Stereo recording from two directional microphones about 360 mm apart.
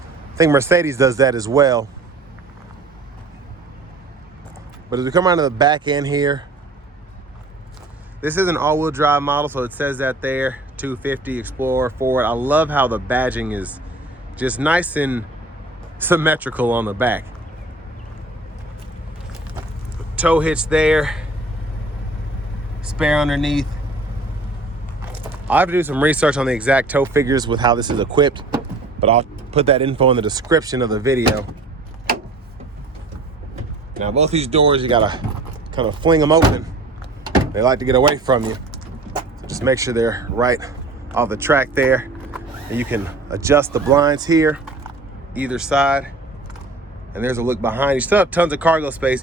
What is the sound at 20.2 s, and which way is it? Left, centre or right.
Speech, centre.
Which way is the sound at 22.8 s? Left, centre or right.
Centre.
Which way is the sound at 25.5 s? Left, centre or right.
Centre.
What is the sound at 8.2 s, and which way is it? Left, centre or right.
Speech, centre.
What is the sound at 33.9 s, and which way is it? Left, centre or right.
Speech, centre.